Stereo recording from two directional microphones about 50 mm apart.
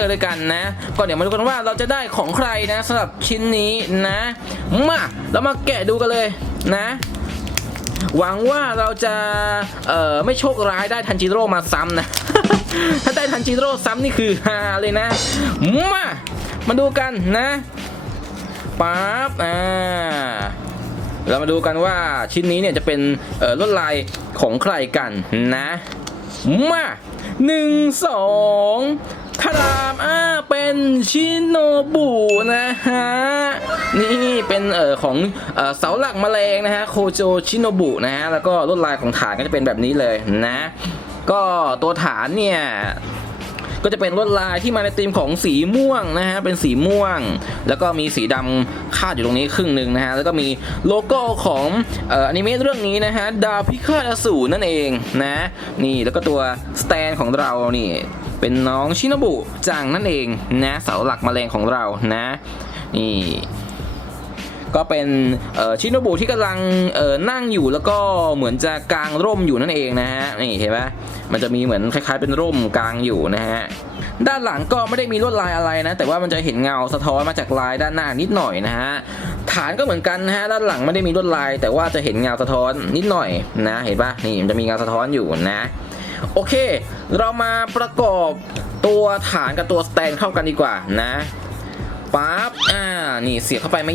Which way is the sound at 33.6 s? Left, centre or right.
Centre.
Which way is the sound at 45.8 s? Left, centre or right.
Centre.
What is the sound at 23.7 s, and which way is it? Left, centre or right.
Speech, left.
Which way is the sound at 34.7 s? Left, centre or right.
Left.